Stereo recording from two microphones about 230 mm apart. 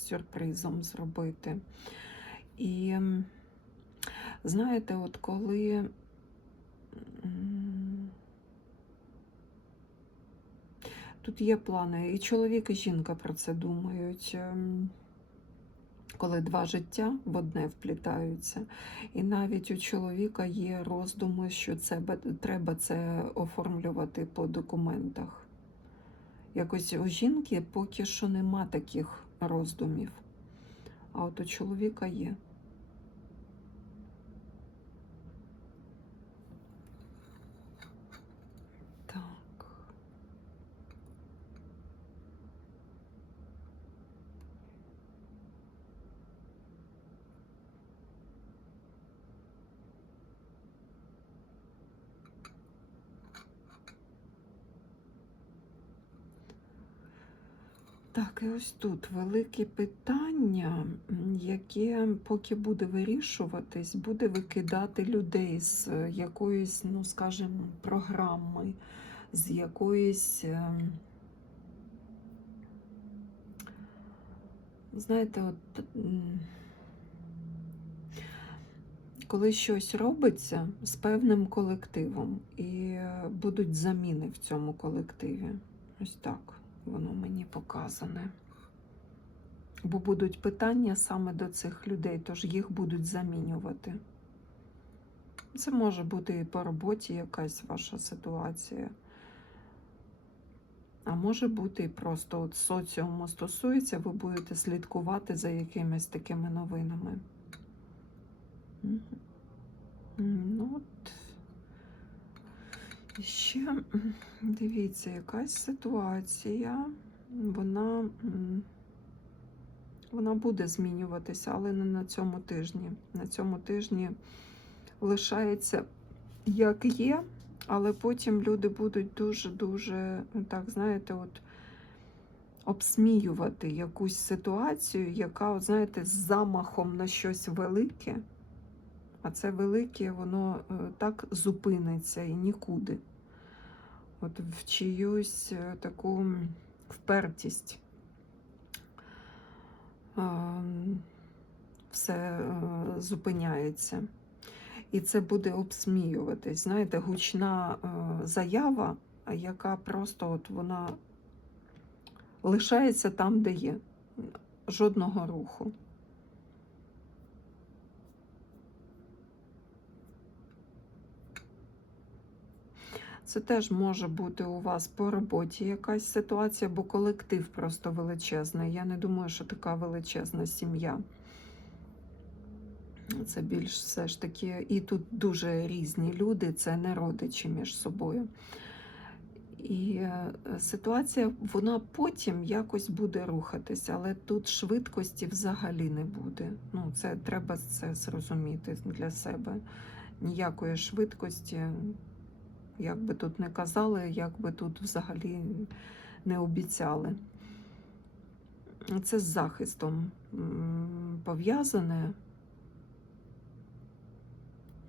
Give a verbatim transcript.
сюрпризом зробити. І, знаєте, от коли тут є плани, і чоловік, і жінка про це думають, коли два життя в одне вплітаються. І навіть у чоловіка є роздуми, що це треба це оформлювати по документах. Якось у жінки поки що нема таких роздумів, а от у чоловіка є. Так, і ось тут велике питання, яке поки буде вирішуватись, буде викидати людей з якоїсь, ну, скажімо, програми, з якоїсь, знаєте, от, коли щось робиться з певним колективом, і будуть заміни в цьому колективі. Ось так воно мені показане. Бо будуть питання саме до цих людей, тож їх будуть замінювати. Це може бути і по роботі якась ваша ситуація. А може бути і просто от соціуму стосується, ви будете слідкувати за якимись такими новинами. Ну от. І ще, дивіться, якась ситуація, вона, вона буде змінюватися, але не на цьому тижні. На цьому тижні лишається як є, але потім люди будуть дуже-дуже, так, знаєте, от обсміювати якусь ситуацію, яка, от, знаєте, з замахом на щось велике, а це велике, воно так зупиниться і нікуди. От в чиюсь таку впертість. Все зупиняється. І це буде обсміюватись. Знаєте, гучна заява, яка просто от вона лишається там, де є. Жодного руху. Це теж може бути у вас по роботі якась ситуація, бо колектив просто величезний. Я не думаю, що така величезна сім'я. Це більш все ж таки, і тут дуже різні люди, це не родичі між собою. І ситуація, вона потім якось буде рухатися, але тут швидкості взагалі не буде. Ну, це треба це зрозуміти для себе. Ніякої швидкості, як би тут не казали, як би тут взагалі не обіцяли. Це з захистом пов'язане.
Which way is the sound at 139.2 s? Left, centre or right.
Centre.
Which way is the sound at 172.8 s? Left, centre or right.
Centre.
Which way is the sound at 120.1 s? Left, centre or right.
Centre.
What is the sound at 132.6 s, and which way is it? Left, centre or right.
Speech, centre.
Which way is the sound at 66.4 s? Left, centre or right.
Left.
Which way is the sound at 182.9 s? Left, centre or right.
Centre.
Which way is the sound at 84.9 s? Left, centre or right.
Centre.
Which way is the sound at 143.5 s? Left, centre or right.
Centre.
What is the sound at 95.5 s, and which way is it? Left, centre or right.
Speech, centre.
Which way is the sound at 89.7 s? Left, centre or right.
Centre.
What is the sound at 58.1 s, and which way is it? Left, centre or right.
Speech, centre.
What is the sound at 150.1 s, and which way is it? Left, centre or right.
Speech, centre.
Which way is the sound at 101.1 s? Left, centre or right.
Centre.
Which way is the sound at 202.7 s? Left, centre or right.
Centre.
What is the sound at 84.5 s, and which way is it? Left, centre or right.
Speech, left.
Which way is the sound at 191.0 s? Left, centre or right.
Centre.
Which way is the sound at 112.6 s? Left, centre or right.
Centre.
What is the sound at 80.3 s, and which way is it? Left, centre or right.
A woman's voice, centre.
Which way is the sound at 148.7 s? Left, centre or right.
Centre.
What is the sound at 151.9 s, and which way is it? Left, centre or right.
Speech, centre.